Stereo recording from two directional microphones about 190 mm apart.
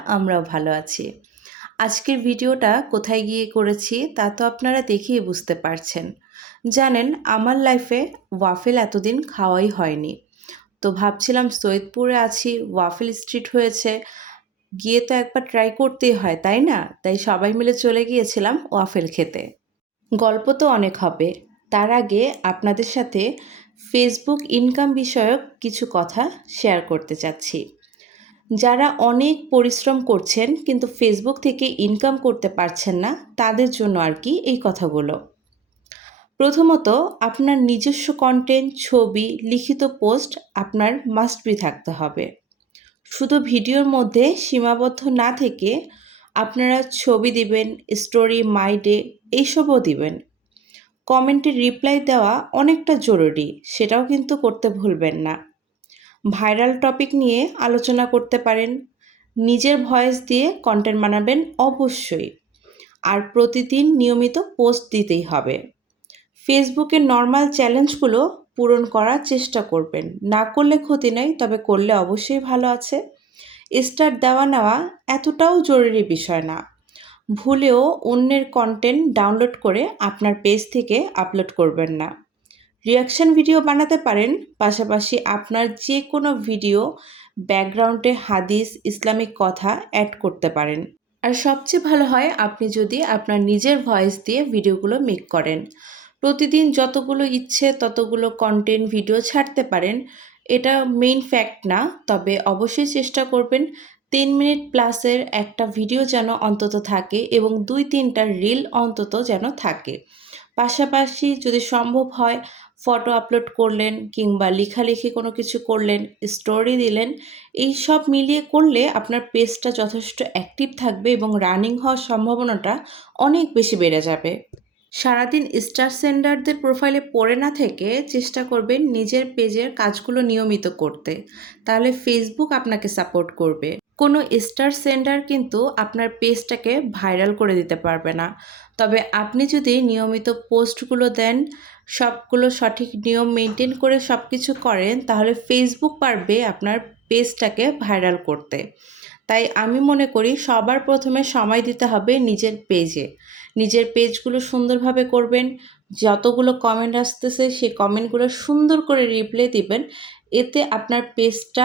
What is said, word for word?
আমরাও ভালো আছি। আজকের ভিডিওটা কোথায় গিয়ে করেছি তা তো আপনারা দেখেই বুঝতে পারছেন। জানেন আমার লাইফে ওয়াফেল এতদিন খাওয়াই হয়নি, তো ভাবছিলাম সৈয়দপুরে আছি, ওয়াফেল স্ট্রিট হয়েছে, গিয়ে তো একবার ট্রাই করতেই হয় তাই না? তাই সবাই মিলে চলে গিয়েছিলাম ওয়াফেল খেতে। গল্প তো অনেক হবে, তার আগে আপনাদের সাথে ফেসবুক ইনকাম বিষয়ক কিছু কথা শেয়ার করতে চাচ্ছি। যারা অনেক পরিশ্রম করছেন কিন্তু ফেসবুক থেকে ইনকাম করতে পারছেন না, তাদের জন্য আর কি এই কথাগুলো। প্রথমত, আপনার নিজস্ব কন্টেন্ট, ছবি, লিখিত পোস্ট আপনার মাস্ট বি থাকতে হবে। শুধু ভিডিওর মধ্যে সীমাবদ্ধ না থেকে আপনারা ছবি দিবেন, স্টোরি, মাই ডে এইসবও দিবেন। কমেন্টে রিপ্লাই দেওয়া অনেকটা জরুরি, সেটাও কিন্তু করতে ভুলবেন না। ভাইরাল টপিক নিয়ে আলোচনা করতে পারেন, নিজের ভয়েস দিয়ে কন্টেন্ট বানাবেন অবশ্যই, আর প্রতিদিন নিয়মিত পোস্ট দিতেই হবে। ফেসবুকের নর্মাল চ্যালেঞ্জগুলো পূরণ করার চেষ্টা করবেন, না করলে ক্ষতি নেই, তবে করলে অবশ্যই ভালো আছে। স্টার দেওয়া নেওয়া এতটাও জরুরি বিষয় না। ভুলেও অন্যের কন্টেন্ট ডাউনলোড করে আপনার পেজ থেকে আপলোড করবেন না। রিয়াকশন ভিডিও বানাতে পারেন, পাশাপাশি আপনার যে কোনো ভিডিও ব্যাকগ্রাউন্ডে হাদিস, ইসলামিক কথা অ্যাড করতে পারেন। আর সবচেয়ে ভালো হয় আপনি যদি আপনার নিজের ভয়েস দিয়ে ভিডিওগুলো মেক করেন। প্রতিদিন যতগুলো ইচ্ছে ততগুলো কন্টেন্ট ভিডিও ছাড়তে পারেন, এটা মেইন ফ্যাক্ট না, তবে অবশ্যই চেষ্টা করবেন তিন মিনিট প্লাসের একটা ভিডিও যেন অন্তত থাকে এবং দুই তিনটা রিল অন্তত যেন থাকে। পাশাপাশি যদি সম্ভব হয় ফটো আপলোড করলেন কিংবা লেখালেখি কোনো কিছু করলেন, স্টোরি দিলেন, এই সব মিলিয়ে করলে আপনার পেজটা যথেষ্ট অ্যাক্টিভ থাকবে এবং রানিং হওয়ার সম্ভাবনাটা অনেক বেশি বেড়ে যাবে। সারাদিন স্টার সেন্ডারদের প্রোফাইলে পড়ে না থেকে চেষ্টা করবেন নিজের পেজের কাজগুলো নিয়মিত করতে, তাহলে ফেসবুক আপনাকে সাপোর্ট করবে। কোনো স্টার সেন্ডার কিন্তু আপনার পেজটাকে ভাইরাল করে দিতে পারবে না, তবে আপনি যদি নিয়মিত পোস্টগুলো দেন, সবগুলো সঠিক নিয়ম মেনটেন করে সব কিছু করেন, তাহলে ফেসবুক পারবে আপনার পেজটাকে ভাইরাল করতে। তাই আমি মনে করি সবার প্রথমে সময় দিতে হবে নিজের পেজে। নিজের পেজগুলো সুন্দরভাবে করবেন, যতগুলো কমেন্ট আসতেছে সেই কমেন্টগুলো সুন্দর করে রিপ্লাই দিবেন, এতে আপনার পেজটা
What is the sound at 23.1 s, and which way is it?
Speech, 35° right (ahead or behind).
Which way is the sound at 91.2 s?
45° right (ahead or behind).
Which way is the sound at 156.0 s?
25° right (ahead or behind).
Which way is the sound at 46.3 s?
35° right (ahead or behind).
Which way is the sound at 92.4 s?
45° right (ahead or behind).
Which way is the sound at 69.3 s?
25° right (ahead or behind).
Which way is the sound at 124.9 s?
60° right (ahead or behind).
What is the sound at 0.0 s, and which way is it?
A woman's voice, 45° right (ahead or behind).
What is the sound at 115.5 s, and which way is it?
Speech, 35° right (ahead or behind).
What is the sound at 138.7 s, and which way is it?
Speech, 50° right (ahead or behind).